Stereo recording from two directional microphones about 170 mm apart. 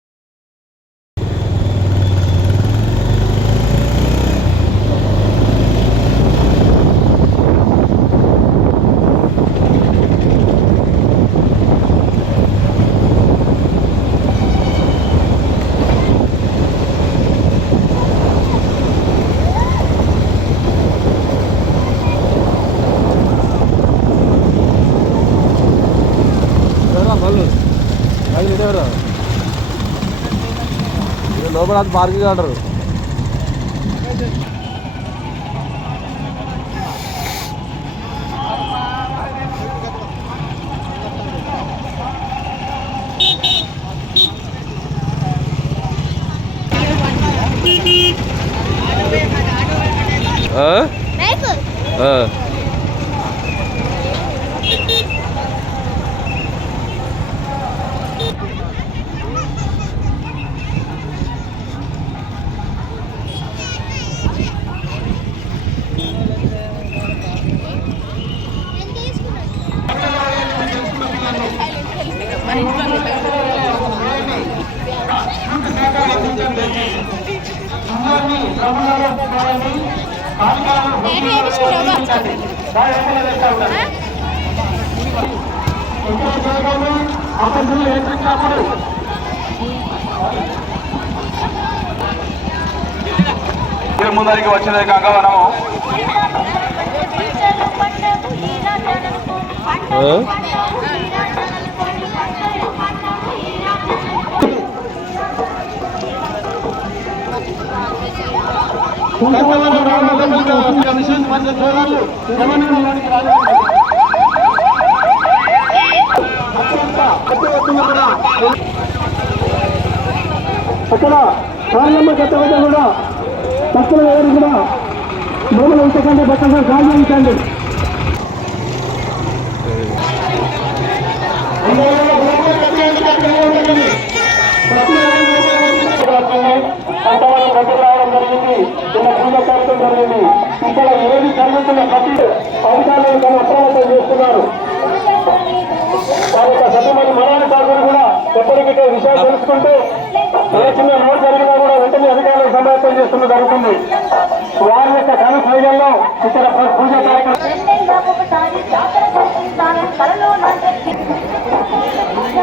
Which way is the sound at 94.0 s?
5° right (ahead or behind).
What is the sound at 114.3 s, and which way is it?
Car alarm, 5° right (ahead or behind).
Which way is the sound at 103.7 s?
Centre (ahead or behind).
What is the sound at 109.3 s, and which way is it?
A man's voice, 35° right (ahead or behind).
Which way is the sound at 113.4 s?
20° right (ahead or behind).